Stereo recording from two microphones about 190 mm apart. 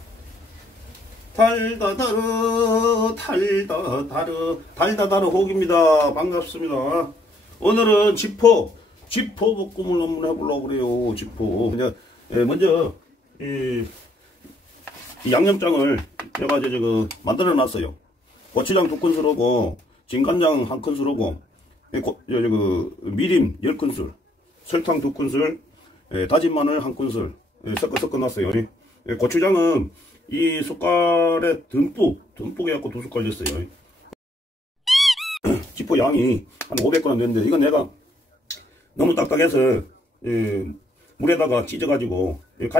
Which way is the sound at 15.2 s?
20° left (ahead or behind).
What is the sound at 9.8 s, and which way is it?
Speech, 20° left (ahead or behind).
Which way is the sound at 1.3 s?
15° left (ahead or behind).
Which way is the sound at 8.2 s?
20° left (ahead or behind).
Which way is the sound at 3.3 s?
10° left (ahead or behind).